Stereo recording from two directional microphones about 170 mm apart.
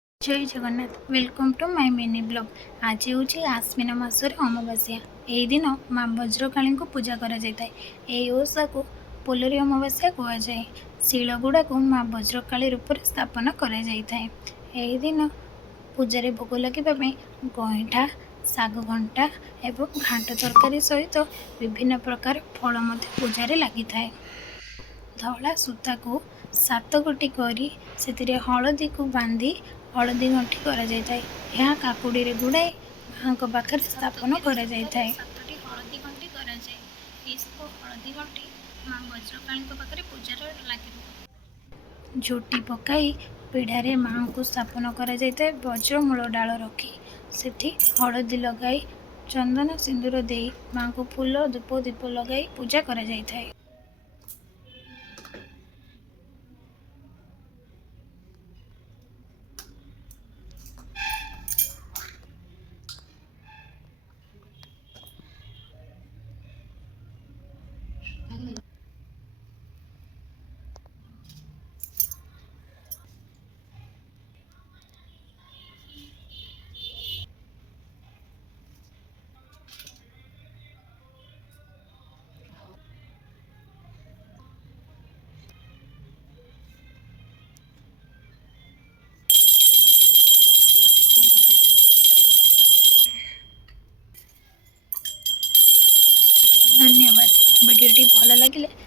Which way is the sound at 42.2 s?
10° left (ahead or behind).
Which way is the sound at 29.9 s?
10° left (ahead or behind).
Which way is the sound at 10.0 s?
15° left (ahead or behind).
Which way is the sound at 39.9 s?
5° right (ahead or behind).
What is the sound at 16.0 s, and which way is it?
Speech, 15° left (ahead or behind).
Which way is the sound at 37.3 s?
Centre (ahead or behind).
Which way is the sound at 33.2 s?
10° left (ahead or behind).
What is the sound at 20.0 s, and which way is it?
Speech, 15° left (ahead or behind).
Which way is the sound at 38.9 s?
Centre (ahead or behind).